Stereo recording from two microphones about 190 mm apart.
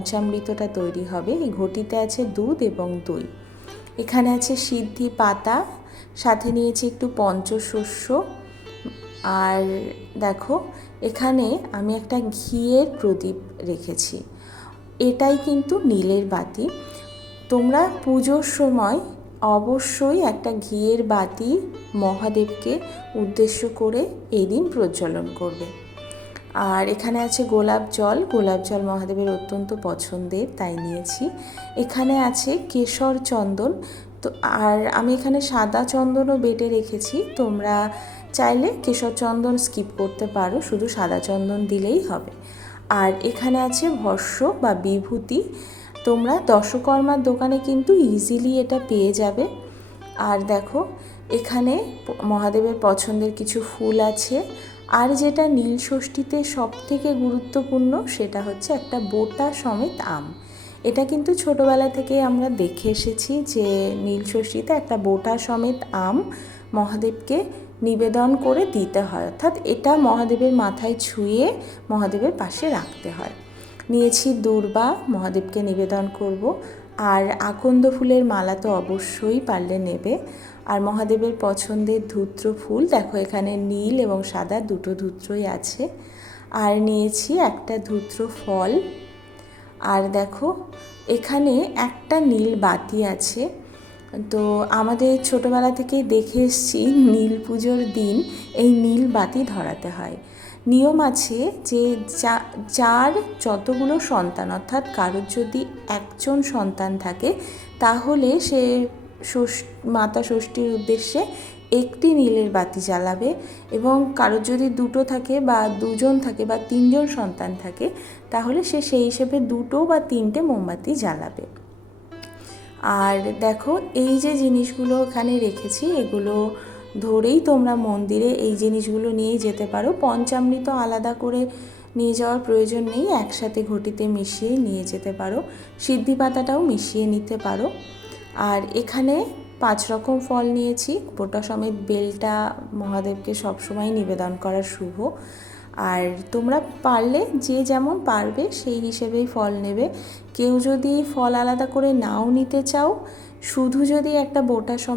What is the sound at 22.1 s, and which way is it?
A woman's voice, 25° left (ahead or behind).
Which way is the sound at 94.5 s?
20° left (ahead or behind).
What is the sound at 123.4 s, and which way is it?
A woman's voice, 15° left (ahead or behind).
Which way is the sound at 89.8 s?
15° left (ahead or behind).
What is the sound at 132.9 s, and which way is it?
A woman's voice, 20° left (ahead or behind).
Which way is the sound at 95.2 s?
15° left (ahead or behind).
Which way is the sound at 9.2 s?
20° left (ahead or behind).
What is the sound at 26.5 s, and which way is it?
A woman's voice, 20° left (ahead or behind).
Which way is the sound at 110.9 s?
15° left (ahead or behind).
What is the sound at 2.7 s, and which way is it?
Speech, centre (ahead or behind).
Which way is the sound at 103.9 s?
15° left (ahead or behind).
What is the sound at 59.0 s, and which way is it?
Speech, centre (ahead or behind).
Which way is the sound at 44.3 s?
15° left (ahead or behind).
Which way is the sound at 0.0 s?
20° left (ahead or behind).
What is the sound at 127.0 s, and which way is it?
A woman's voice, 15° left (ahead or behind).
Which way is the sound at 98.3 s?
15° left (ahead or behind).